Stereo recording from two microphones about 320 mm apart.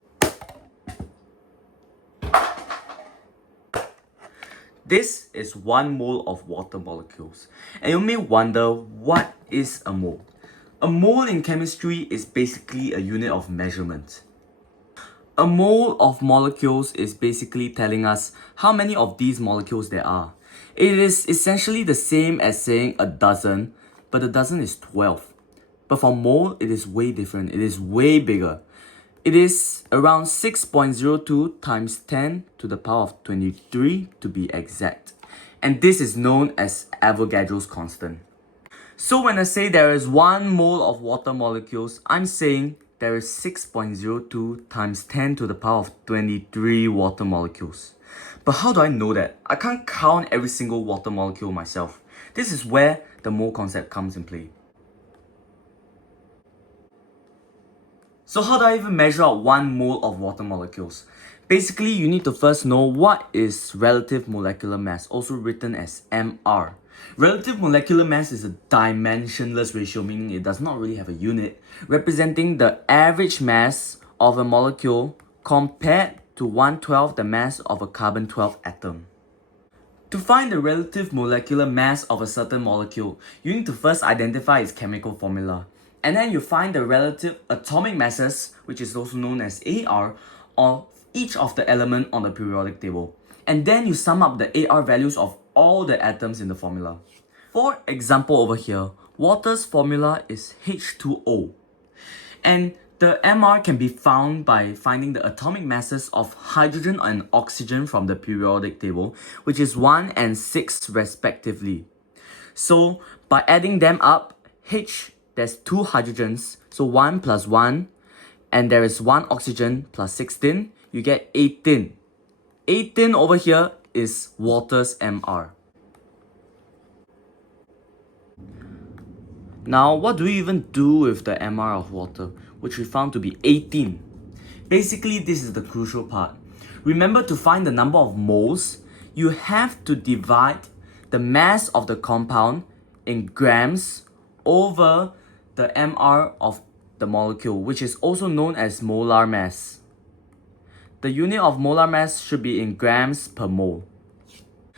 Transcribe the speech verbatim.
This is one mole of water molecules. And you may wonder, what is a mole? A mole in chemistry is basically a unit of measurement. A mole of molecules is basically telling us how many of these molecules there are. It is essentially the same as saying a dozen, but a dozen is twelve. But for mole, it is way different. It is way bigger. It is around six point zero two times ten to the power of twenty-three to be exact. And this is known as Avogadro's constant. So when I say there is one mole of water molecules, I'm saying there is six point zero two times ten to the power of twenty-three water molecules. But how do I know that? I can't count every single water molecule myself. This is where the mole concept comes in play. So how do I even measure out one mole of water molecules? Basically, you need to first know what is relative molecular mass, also written as M R. Relative molecular mass is a dimensionless ratio, meaning it does not really have a unit, representing the average mass of a molecule compared to one twelfth the mass of a carbon twelve atom. To find the relative molecular mass of a certain molecule, you need to first identify its chemical formula. And then you find the relative atomic masses, which is also known as A R, of each of the elements on the periodic table. And then you sum up the A R values of all the atoms in the formula. For example over here, water's formula is H two O. And the M R can be found by finding the atomic masses of hydrogen and oxygen from the periodic table, which is one and six respectively. So by adding them up, H, there's two hydrogens, so one plus one, and there is one oxygen plus sixteen, you get eighteen. eighteen over here is water's M R. Now, what do we even do with the M R of water, which we found to be eighteen? Basically, this is the crucial part. Remember, to find the number of moles, you have to divide the mass of the compound in grams over the M R of the molecule, which is also known as molar mass. The unit of molar mass should be in grams per mole.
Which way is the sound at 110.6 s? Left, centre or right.
Centre.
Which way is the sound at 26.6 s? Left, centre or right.
Centre.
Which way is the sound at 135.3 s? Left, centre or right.
Centre.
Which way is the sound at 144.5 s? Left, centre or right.
Left.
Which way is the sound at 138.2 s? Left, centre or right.
Left.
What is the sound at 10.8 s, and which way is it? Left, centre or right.
Speech, centre.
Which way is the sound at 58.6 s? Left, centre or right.
Centre.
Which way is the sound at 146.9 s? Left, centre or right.
Centre.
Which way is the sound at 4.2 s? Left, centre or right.
Centre.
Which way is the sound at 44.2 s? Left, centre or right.
Centre.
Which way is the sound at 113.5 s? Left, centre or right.
Centre.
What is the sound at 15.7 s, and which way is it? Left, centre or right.
Speech, centre.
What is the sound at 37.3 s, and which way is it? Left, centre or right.
Speech, centre.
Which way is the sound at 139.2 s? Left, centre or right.
Centre.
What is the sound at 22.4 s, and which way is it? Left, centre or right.
Speech, centre.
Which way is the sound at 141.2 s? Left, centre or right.
Centre.